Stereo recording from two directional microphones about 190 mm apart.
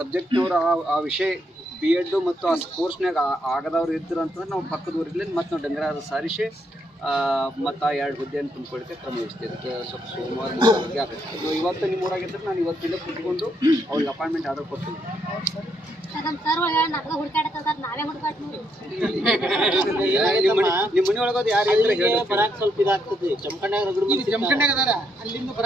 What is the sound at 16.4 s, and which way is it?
Speech, 15° left (ahead or behind).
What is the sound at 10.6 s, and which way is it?
A man's voice, 20° right (ahead or behind).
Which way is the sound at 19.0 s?
Centre (ahead or behind).